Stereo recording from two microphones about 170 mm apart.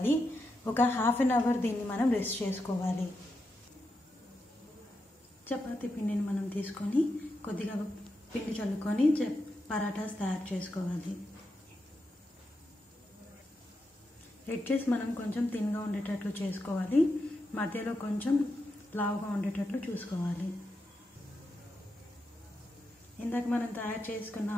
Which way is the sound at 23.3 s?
10° left (ahead or behind).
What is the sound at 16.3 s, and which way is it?
A woman's voice, 10° left (ahead or behind).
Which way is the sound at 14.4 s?
10° left (ahead or behind).